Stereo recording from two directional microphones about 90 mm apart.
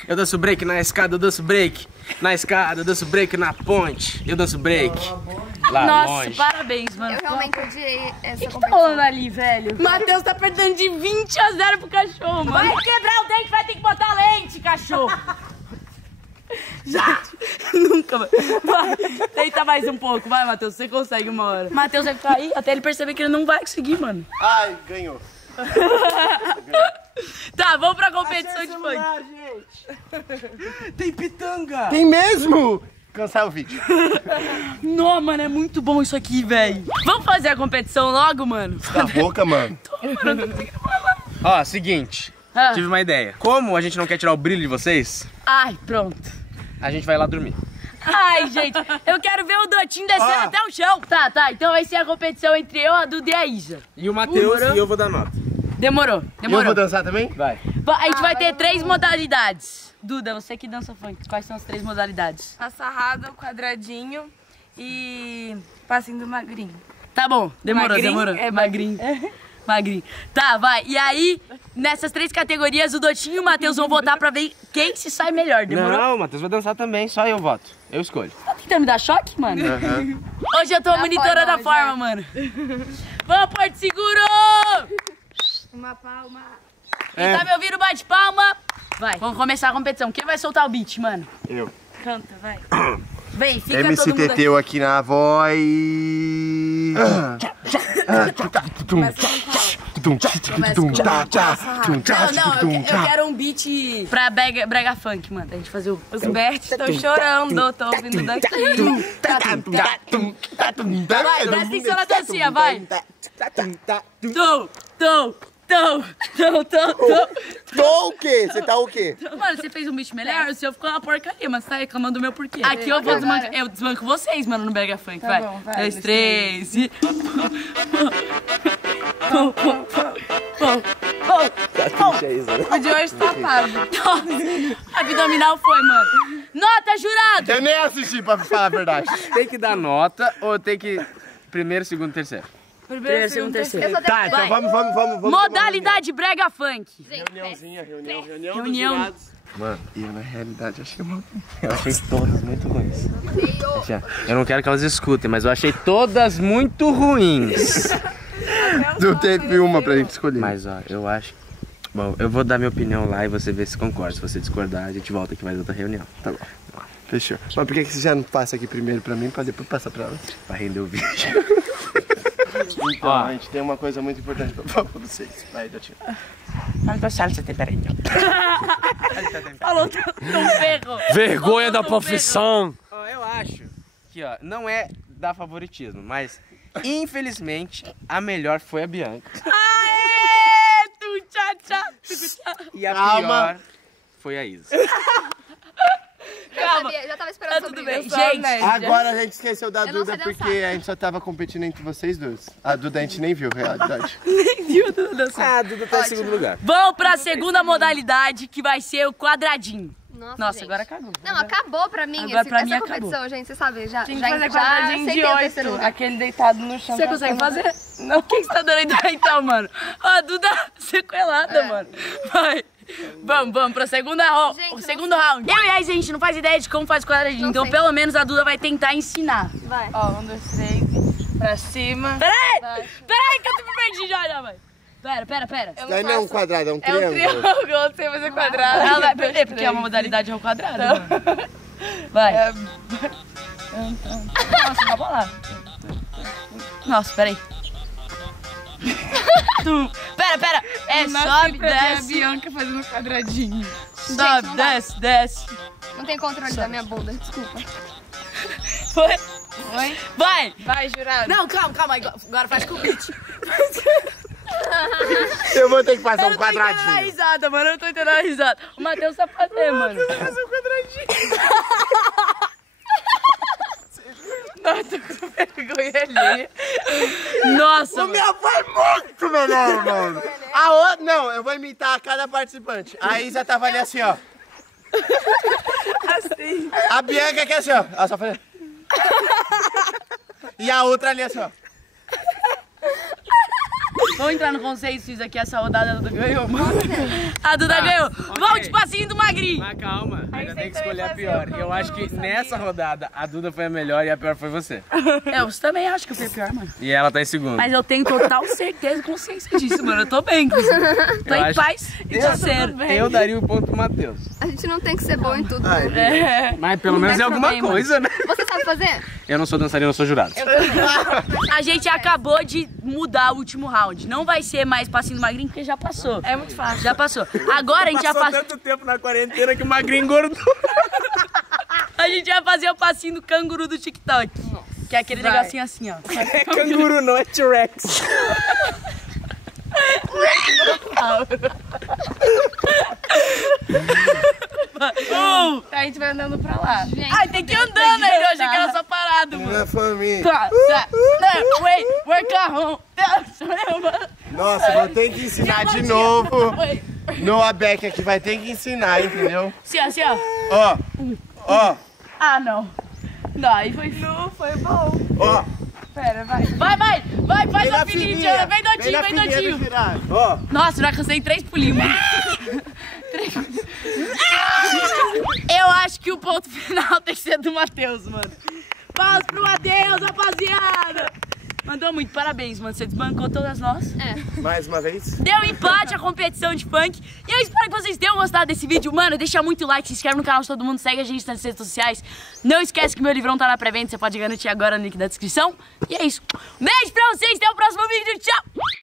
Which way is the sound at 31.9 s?
30° right (ahead or behind).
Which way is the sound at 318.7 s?
20° left (ahead or behind).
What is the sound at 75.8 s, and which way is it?
Speech, 35° left (ahead or behind).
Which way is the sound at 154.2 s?
5° left (ahead or behind).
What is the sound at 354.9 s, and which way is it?
A woman's voice, 40° left (ahead or behind).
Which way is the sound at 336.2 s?
40° left (ahead or behind).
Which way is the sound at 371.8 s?
10° right (ahead or behind).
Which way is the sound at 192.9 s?
Centre (ahead or behind).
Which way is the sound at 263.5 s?
40° left (ahead or behind).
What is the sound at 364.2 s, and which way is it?
A woman's voice, 40° left (ahead or behind).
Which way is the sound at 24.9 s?
10° right (ahead or behind).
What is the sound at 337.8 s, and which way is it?
Speech, centre (ahead or behind).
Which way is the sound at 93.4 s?
35° left (ahead or behind).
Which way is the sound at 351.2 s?
Centre (ahead or behind).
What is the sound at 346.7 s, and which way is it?
Speech, 5° left (ahead or behind).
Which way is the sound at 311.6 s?
Centre (ahead or behind).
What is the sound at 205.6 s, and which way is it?
Speech, centre (ahead or behind).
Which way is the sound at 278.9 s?
Centre (ahead or behind).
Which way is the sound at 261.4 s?
40° left (ahead or behind).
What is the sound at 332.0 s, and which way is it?
Speech, centre (ahead or behind).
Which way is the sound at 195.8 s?
10° right (ahead or behind).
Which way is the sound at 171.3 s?
15° right (ahead or behind).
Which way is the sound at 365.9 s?
Centre (ahead or behind).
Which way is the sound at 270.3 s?
15° left (ahead or behind).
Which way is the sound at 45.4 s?
15° left (ahead or behind).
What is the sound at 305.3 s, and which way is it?
Speech, 5° right (ahead or behind).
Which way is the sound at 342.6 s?
15° left (ahead or behind).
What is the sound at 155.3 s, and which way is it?
Speech, 15° left (ahead or behind).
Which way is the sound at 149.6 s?
Centre (ahead or behind).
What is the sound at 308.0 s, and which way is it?
Speech, 20° right (ahead or behind).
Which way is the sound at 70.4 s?
Centre (ahead or behind).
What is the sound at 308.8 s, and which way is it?
Speech, 5° right (ahead or behind).